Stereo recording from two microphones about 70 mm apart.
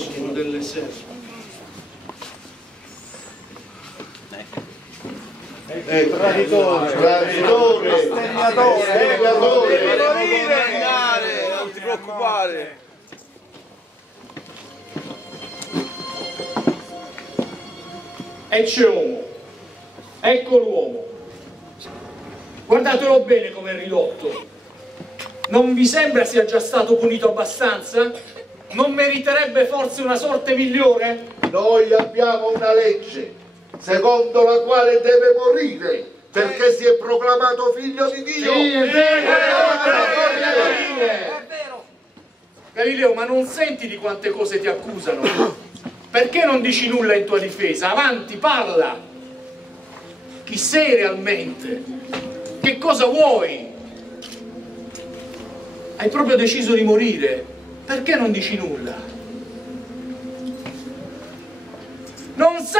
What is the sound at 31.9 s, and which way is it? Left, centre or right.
Speech, right.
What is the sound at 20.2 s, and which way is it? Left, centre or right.
A woman's voice, centre.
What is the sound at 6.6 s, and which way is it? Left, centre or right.
A man's voice, left.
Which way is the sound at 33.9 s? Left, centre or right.
Right.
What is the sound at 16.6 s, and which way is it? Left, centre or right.
Music, left.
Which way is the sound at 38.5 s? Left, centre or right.
Centre.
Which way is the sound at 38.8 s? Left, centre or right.
Centre.